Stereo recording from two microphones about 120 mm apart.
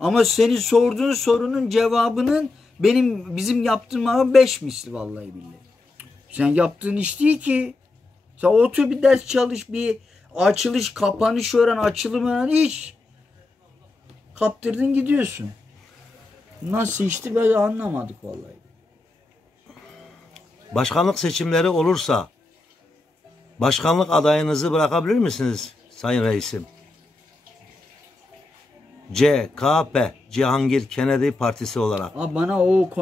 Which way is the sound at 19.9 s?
Centre (ahead or behind).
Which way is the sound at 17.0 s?
15° right (ahead or behind).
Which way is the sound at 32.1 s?
10° right (ahead or behind).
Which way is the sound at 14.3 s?
10° right (ahead or behind).